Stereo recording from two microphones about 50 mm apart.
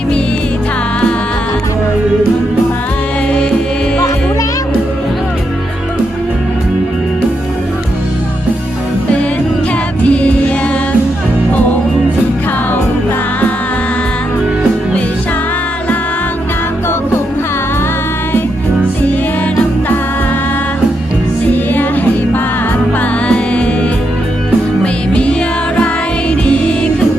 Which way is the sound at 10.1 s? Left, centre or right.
Left.